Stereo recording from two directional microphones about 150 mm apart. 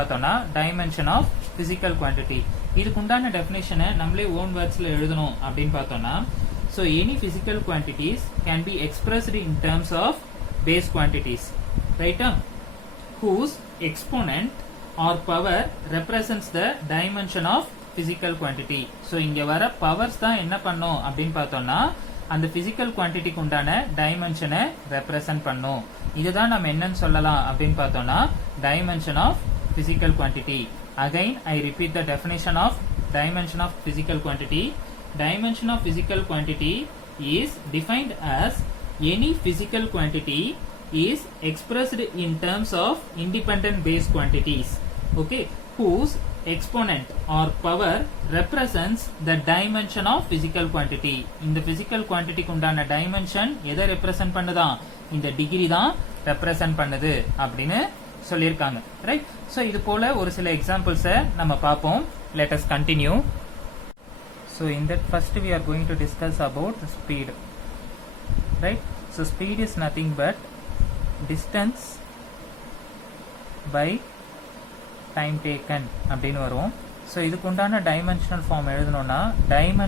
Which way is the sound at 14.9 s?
25° left (ahead or behind).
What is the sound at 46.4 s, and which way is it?
Speech, 30° left (ahead or behind).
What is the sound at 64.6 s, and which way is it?
Speech, 10° left (ahead or behind).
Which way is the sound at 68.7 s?
15° left (ahead or behind).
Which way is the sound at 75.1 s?
20° left (ahead or behind).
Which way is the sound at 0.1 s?
20° left (ahead or behind).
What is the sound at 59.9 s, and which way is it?
Speech, 25° left (ahead or behind).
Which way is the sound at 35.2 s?
30° left (ahead or behind).